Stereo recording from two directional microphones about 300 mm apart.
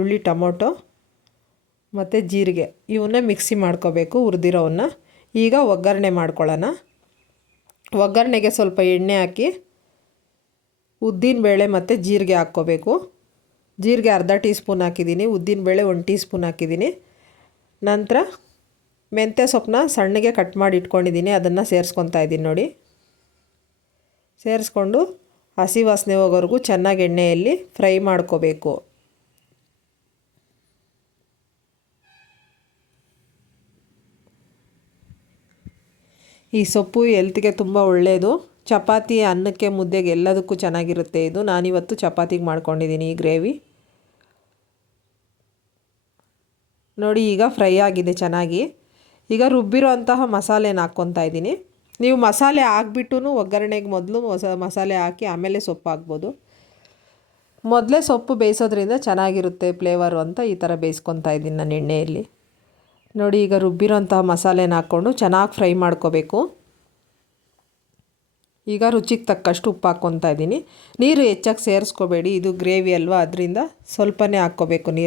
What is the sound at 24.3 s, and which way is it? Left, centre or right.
Speech, left.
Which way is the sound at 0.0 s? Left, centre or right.
Left.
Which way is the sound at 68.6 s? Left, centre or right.
Centre.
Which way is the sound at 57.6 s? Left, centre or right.
Centre.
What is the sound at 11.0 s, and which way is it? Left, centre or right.
Speech, left.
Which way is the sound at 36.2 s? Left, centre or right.
Centre.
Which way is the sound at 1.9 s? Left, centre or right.
Left.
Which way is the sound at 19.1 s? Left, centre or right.
Left.